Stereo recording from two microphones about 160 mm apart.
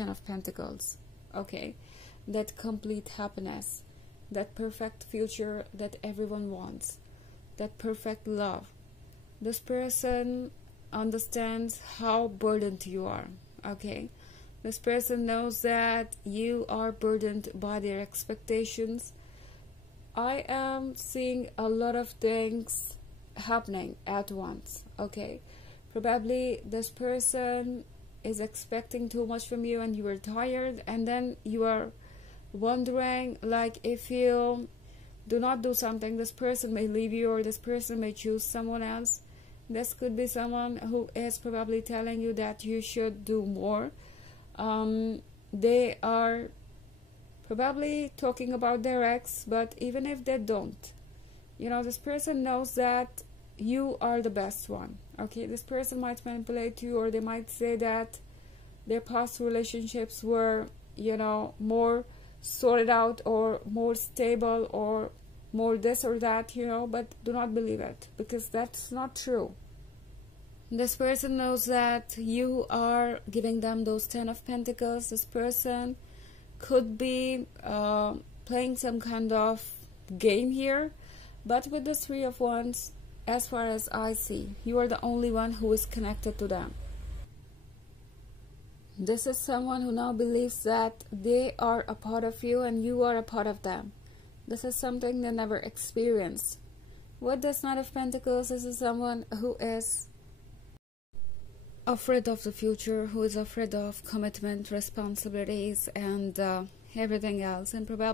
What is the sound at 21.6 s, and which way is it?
A woman's voice, 35° left (ahead or behind).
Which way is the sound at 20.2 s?
35° left (ahead or behind).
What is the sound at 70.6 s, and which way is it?
Speech, 40° left (ahead or behind).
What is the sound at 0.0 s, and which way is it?
A woman's voice, 25° left (ahead or behind).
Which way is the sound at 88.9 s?
25° left (ahead or behind).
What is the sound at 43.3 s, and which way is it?
A woman's voice, 40° left (ahead or behind).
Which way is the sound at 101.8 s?
50° left (ahead or behind).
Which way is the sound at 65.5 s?
35° left (ahead or behind).